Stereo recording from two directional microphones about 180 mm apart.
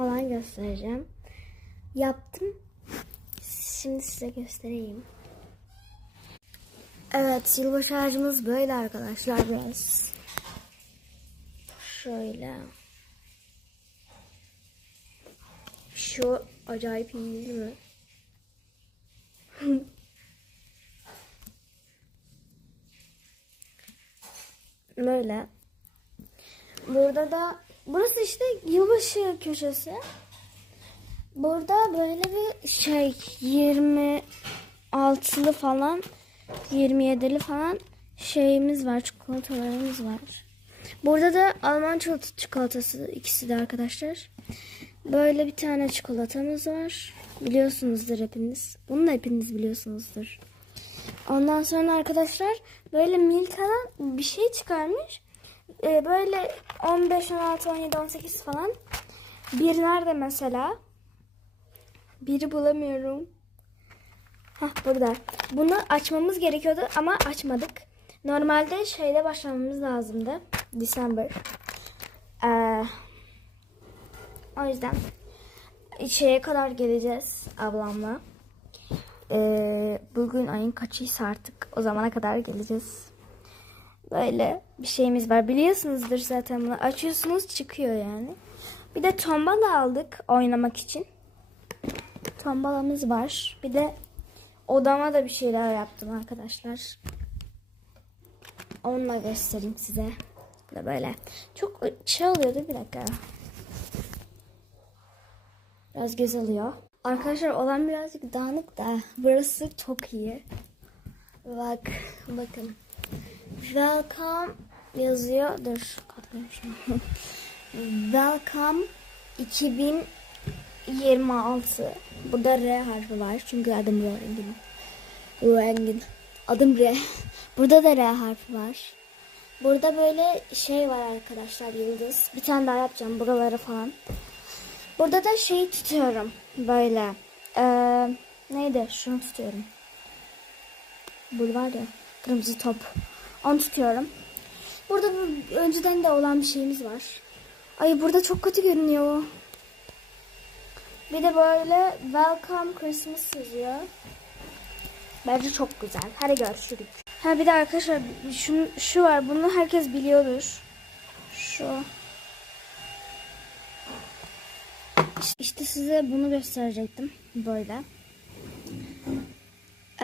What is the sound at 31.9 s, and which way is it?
A child's voice, 20° right (ahead or behind).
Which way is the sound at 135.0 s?
20° left (ahead or behind).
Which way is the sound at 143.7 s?
10° left (ahead or behind).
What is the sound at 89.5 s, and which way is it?
Speech, 10° left (ahead or behind).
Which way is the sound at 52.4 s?
5° left (ahead or behind).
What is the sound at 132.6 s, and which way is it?
A woman's voice, 10° left (ahead or behind).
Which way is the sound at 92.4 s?
15° right (ahead or behind).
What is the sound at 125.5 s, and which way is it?
Speech, 45° right (ahead or behind).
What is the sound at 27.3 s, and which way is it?
A child's voice, 20° right (ahead or behind).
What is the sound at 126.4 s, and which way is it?
Speech, 30° left (ahead or behind).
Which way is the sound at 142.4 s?
20° left (ahead or behind).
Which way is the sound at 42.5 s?
5° left (ahead or behind).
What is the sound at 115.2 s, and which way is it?
Speech, 10° left (ahead or behind).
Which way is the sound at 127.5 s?
35° left (ahead or behind).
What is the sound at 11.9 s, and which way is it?
Speech, 10° left (ahead or behind).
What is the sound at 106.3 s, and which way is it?
A woman's voice, 25° right (ahead or behind).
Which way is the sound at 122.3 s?
30° left (ahead or behind).